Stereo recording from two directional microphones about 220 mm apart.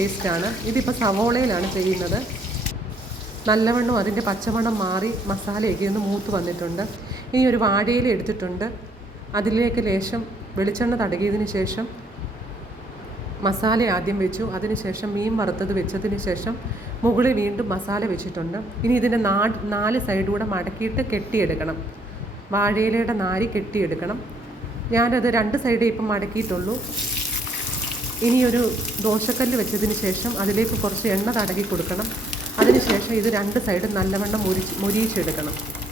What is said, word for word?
ടേസ്റ്റാണ്. ഇതിപ്പോൾ സവോളയിലാണ് ചെയ്യുന്നത്. നല്ലവണ്ണം അതിൻ്റെ പച്ചമണം മാറി മസാലയൊക്കെ ഒന്ന് മൂത്ത് വന്നിട്ടുണ്ട്. ഇനി ഒരു വാഴയില എടുത്തിട്ടുണ്ട്. അതിലേക്ക് ലേശം വെളിച്ചെണ്ണ തടകിയതിന് ശേഷം മസാല ആദ്യം വെച്ചു. അതിനുശേഷം മീൻ വറുത്തത് വെച്ചതിന് ശേഷം മുകളിൽ വീണ്ടും മസാല വെച്ചിട്ടുണ്ട്. ഇനി ഇതിൻ്റെ നാ നാല് സൈഡുകൂടെ മടക്കിയിട്ട് കെട്ടിയെടുക്കണം. വാഴയിലയുടെ നാരി കെട്ടിയെടുക്കണം. ഞാനത് രണ്ട് സൈഡേ ഇപ്പം മടക്കിയിട്ടുള്ളൂ. ഇനിയൊരു ദോശക്കല്ല് വെച്ചതിന് ശേഷം അതിലേക്ക് കുറച്ച് എണ്ണ തടകി കൊടുക്കണം. അതിനുശേഷം ഇത് രണ്ട് സൈഡും നല്ലവണ്ണം മുരി മുരിയിച്ചെടുക്കണം.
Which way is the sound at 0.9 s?
15° right (ahead or behind).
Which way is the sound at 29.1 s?
15° right (ahead or behind).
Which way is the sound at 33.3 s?
15° right (ahead or behind).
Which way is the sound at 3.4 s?
15° right (ahead or behind).